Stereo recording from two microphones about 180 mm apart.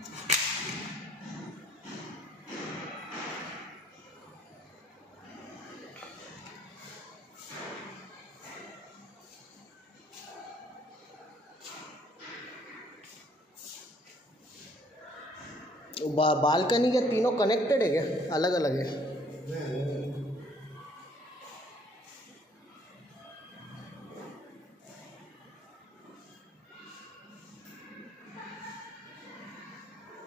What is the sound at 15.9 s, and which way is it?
A man's voice, 30° left (ahead or behind).